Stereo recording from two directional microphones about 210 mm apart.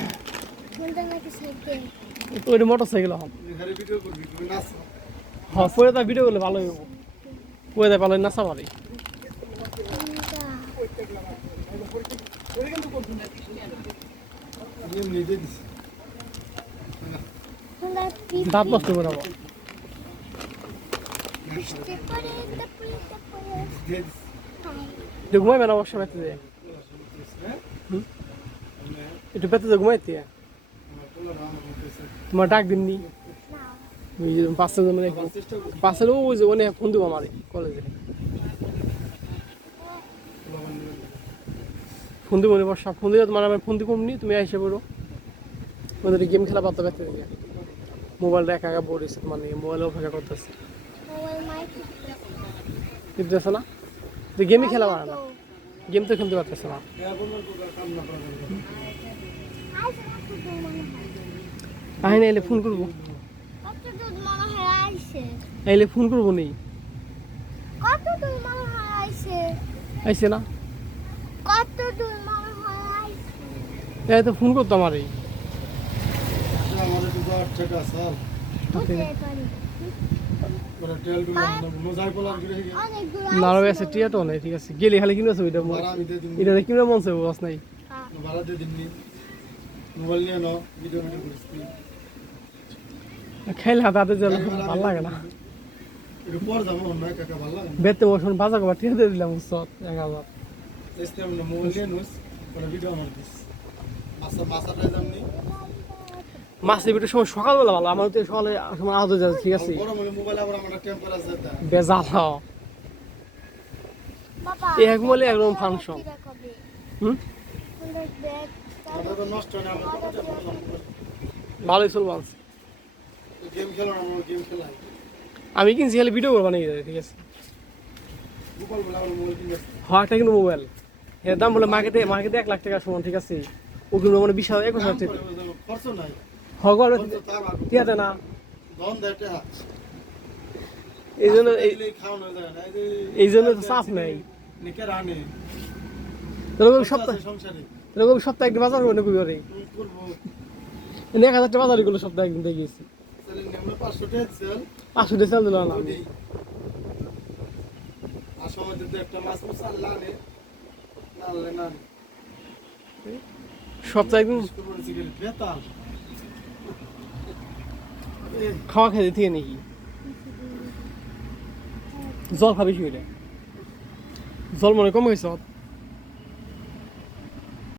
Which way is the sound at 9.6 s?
20° right (ahead or behind).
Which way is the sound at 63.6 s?
25° right (ahead or behind).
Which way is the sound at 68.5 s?
15° right (ahead or behind).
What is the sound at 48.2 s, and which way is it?
Speech, 10° right (ahead or behind).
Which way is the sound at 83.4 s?
Centre (ahead or behind).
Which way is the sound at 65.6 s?
5° right (ahead or behind).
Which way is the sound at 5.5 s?
5° left (ahead or behind).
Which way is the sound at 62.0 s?
5° right (ahead or behind).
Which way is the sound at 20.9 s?
Centre (ahead or behind).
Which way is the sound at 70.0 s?
5° right (ahead or behind).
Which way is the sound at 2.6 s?
10° right (ahead or behind).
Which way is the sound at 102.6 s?
55° left (ahead or behind).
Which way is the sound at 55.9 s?
5° right (ahead or behind).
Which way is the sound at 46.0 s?
15° right (ahead or behind).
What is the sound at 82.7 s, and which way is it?
Speech, 15° right (ahead or behind).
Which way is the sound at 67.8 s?
10° right (ahead or behind).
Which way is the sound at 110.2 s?
55° left (ahead or behind).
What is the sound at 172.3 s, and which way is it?
A man's voice, 10° left (ahead or behind).